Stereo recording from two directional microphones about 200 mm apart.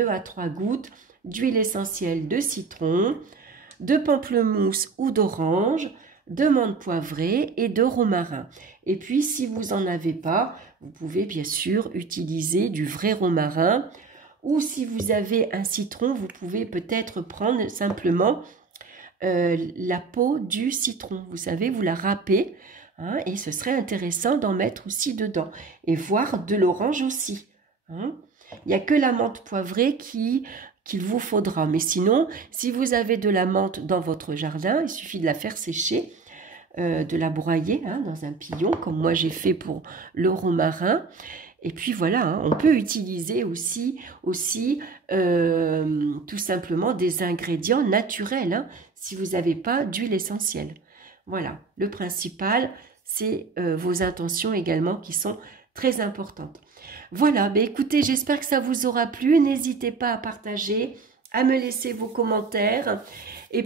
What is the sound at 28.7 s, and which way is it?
A woman's voice, 45° right (ahead or behind).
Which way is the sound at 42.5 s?
40° right (ahead or behind).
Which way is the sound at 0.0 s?
45° right (ahead or behind).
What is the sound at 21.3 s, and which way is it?
A woman's voice, 45° right (ahead or behind).